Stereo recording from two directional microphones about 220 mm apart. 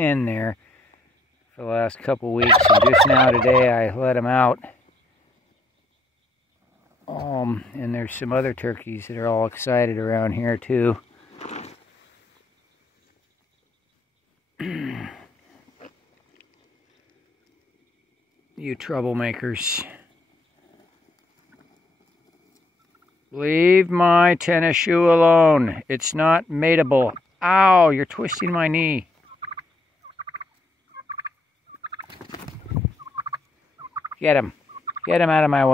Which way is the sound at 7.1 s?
20° left (ahead or behind).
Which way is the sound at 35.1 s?
Centre (ahead or behind).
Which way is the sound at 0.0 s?
10° left (ahead or behind).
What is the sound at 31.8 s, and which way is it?
Fowl, 20° right (ahead or behind).